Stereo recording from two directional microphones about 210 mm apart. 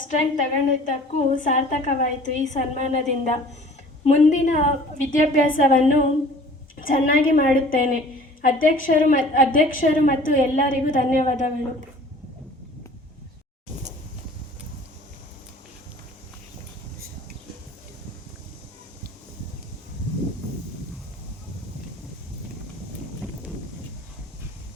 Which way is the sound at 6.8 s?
40° left (ahead or behind).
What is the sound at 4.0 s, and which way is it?
A woman's voice, 35° left (ahead or behind).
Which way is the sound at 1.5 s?
35° left (ahead or behind).